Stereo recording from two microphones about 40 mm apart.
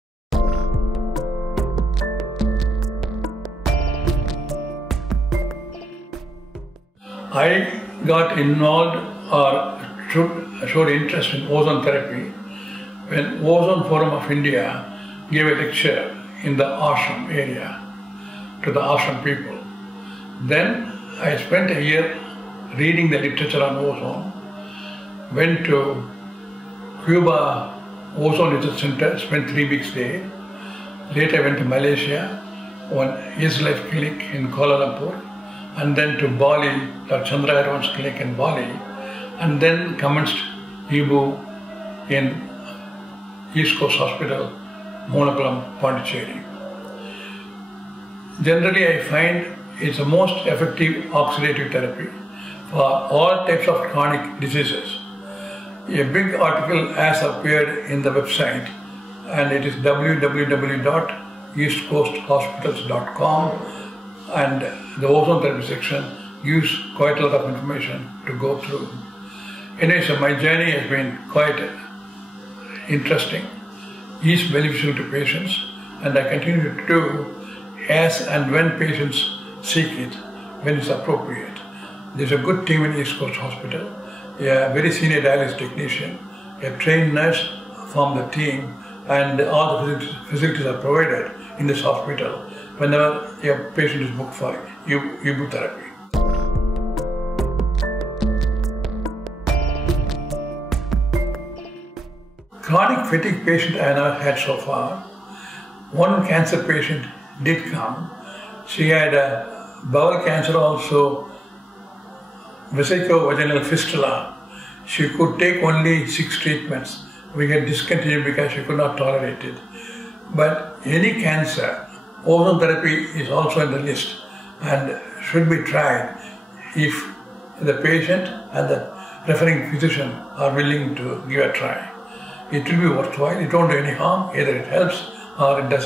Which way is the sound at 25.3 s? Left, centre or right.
Centre.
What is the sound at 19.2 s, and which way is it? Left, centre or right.
Speech, centre.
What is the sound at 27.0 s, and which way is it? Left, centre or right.
A man's voice, centre.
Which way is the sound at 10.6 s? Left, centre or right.
Left.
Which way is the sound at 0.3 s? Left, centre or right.
Centre.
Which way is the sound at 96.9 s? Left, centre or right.
Centre.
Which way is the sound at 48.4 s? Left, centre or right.
Centre.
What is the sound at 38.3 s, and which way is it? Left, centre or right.
Music, centre.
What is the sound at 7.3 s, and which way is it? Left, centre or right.
Speech, centre.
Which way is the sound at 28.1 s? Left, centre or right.
Centre.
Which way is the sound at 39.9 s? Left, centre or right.
Centre.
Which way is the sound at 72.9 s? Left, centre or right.
Centre.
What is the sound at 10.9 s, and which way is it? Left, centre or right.
Speech, centre.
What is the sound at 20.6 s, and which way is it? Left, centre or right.
Speech, centre.